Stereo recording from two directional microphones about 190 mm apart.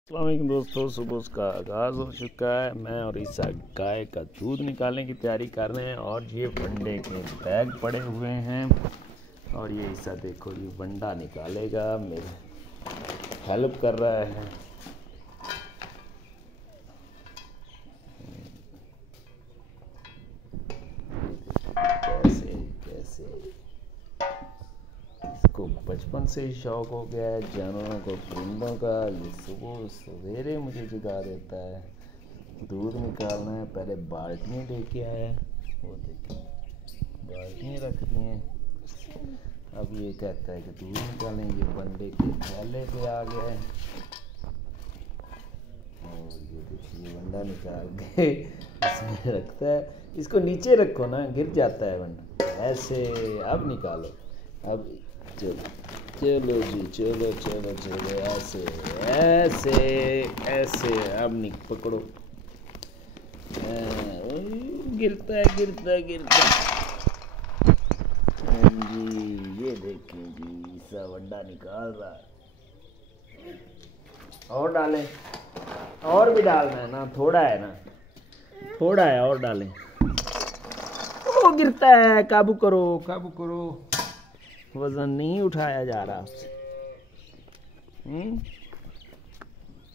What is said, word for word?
अस्सलामुअलैकुम दोस्तों, सुबह का आगाज़ हो चुका है। मैं और ईसा गाय का दूध निकालने की तैयारी कर रहे हैं और ये वनडे के बैग पड़े हुए हैं और ये ईसा देखो ये वंडा निकालेगा, मेरे हेल्प कर रहा है। कैसे कैसे इसको बचपन से ही शौक हो गया है जानवरों को, परिंदों का। ये सुबह सवेरे मुझे जगा देता है, दूध निकालना है। पहले बाल्टियाँ लेके आया, वो देखिए बाल्टियाँ रख दी हैं। अब ये कहता है कि दूध निकालेंगे, वनडे के थैले पे आ गया है और ये देखिए वंडा निकाल के इसमें रखता है। इसको नीचे रखो ना, गिर जाता है वंडा। ऐसे अब निकालो, अब चलो चलो जी चलो चलो चलो ऐसे ऐसे ऐसे अब निक पकड़ो। गिरता है गिरता है गिरता है। जी ये देखें जी, ईसा वंडा निकाल रहा है। और डालें, और भी डालना है ना, थोड़ा है ना, थोड़ा है और डालें। ओ गिरता है, काबू करो काबू करो, वजन नहीं उठाया जा रहा आपसे। हम्म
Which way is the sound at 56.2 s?
45° left (ahead or behind).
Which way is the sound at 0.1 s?
20° left (ahead or behind).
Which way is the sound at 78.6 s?
Centre (ahead or behind).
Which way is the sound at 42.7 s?
20° left (ahead or behind).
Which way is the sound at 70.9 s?
20° left (ahead or behind).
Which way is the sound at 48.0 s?
20° left (ahead or behind).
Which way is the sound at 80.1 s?
5° left (ahead or behind).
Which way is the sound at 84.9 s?
35° left (ahead or behind).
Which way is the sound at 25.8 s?
25° left (ahead or behind).